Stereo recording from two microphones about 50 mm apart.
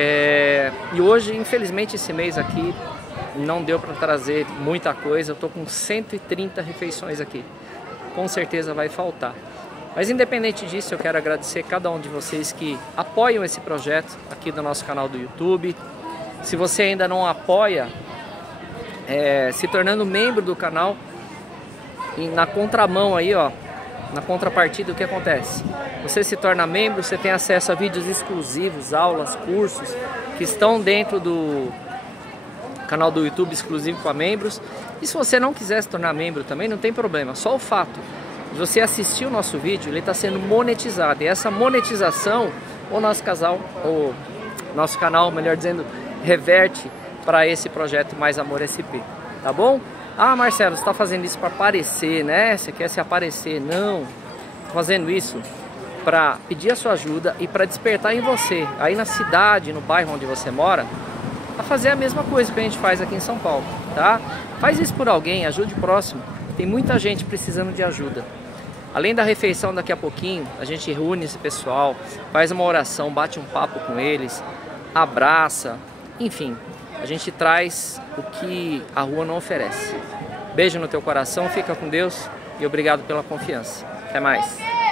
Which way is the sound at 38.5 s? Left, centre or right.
Left.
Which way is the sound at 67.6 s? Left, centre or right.
Left.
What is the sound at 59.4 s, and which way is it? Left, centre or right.
Speech, left.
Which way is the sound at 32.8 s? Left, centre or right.
Centre.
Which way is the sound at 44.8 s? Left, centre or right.
Centre.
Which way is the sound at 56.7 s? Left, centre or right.
Left.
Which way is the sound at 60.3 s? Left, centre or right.
Centre.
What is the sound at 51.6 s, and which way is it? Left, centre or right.
Speech, left.